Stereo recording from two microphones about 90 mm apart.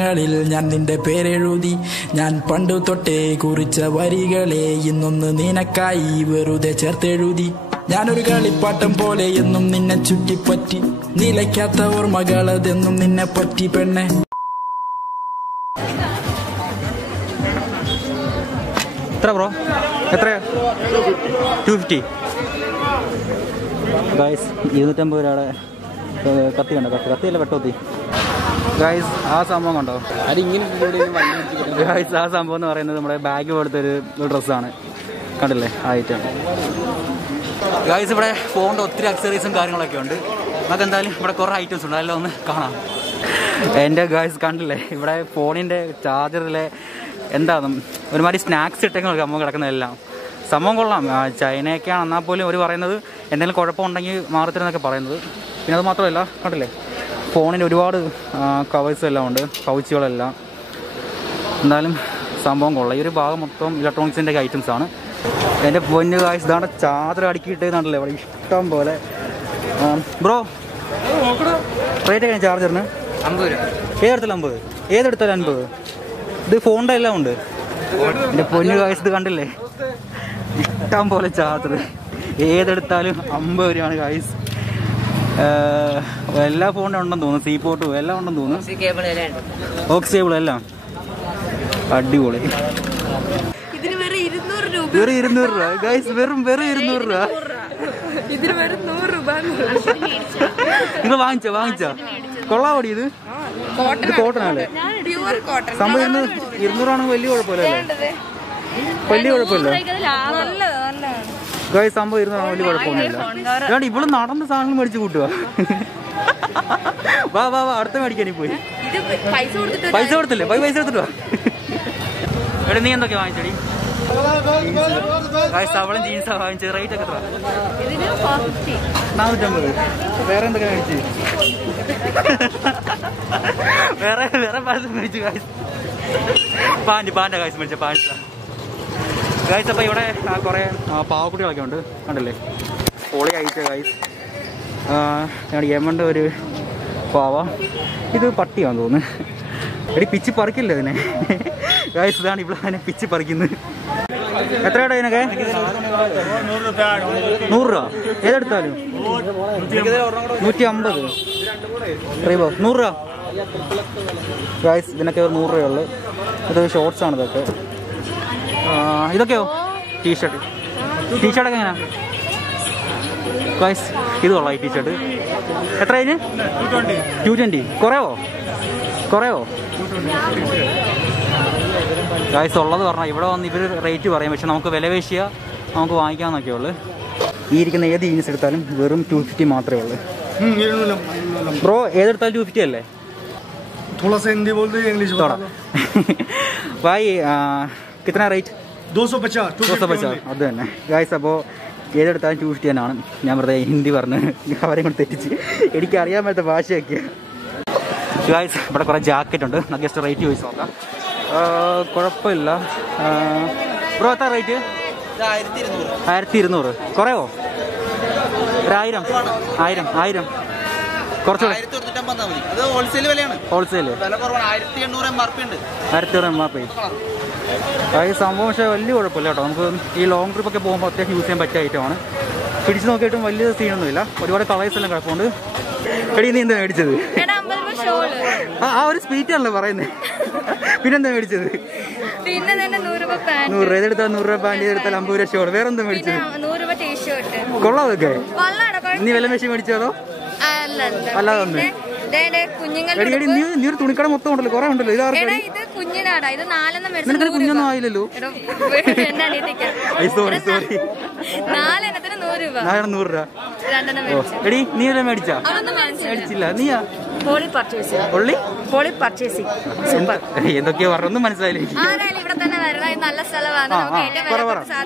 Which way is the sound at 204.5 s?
Centre (ahead or behind).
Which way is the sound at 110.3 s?
20° left (ahead or behind).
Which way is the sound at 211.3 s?
5° right (ahead or behind).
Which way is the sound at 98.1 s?
40° right (ahead or behind).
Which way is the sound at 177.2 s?
20° right (ahead or behind).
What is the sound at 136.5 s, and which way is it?
Speech, 20° right (ahead or behind).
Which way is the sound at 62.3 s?
20° left (ahead or behind).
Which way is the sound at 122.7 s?
10° right (ahead or behind).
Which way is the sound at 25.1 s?
90° right.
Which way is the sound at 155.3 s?
30° right (ahead or behind).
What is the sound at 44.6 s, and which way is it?
Speech, 20° left (ahead or behind).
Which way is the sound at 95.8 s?
Centre (ahead or behind).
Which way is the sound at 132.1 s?
20° right (ahead or behind).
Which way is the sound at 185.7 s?
10° left (ahead or behind).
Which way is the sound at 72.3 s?
Centre (ahead or behind).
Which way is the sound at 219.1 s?
Centre (ahead or behind).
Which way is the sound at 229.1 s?
10° right (ahead or behind).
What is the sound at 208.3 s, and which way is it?
Speech, 10° right (ahead or behind).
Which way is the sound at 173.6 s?
Centre (ahead or behind).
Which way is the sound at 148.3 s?
Centre (ahead or behind).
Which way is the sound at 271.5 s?
15° right (ahead or behind).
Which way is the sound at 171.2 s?
15° right (ahead or behind).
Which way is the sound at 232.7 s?
Centre (ahead or behind).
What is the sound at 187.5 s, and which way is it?
A man's voice, centre (ahead or behind).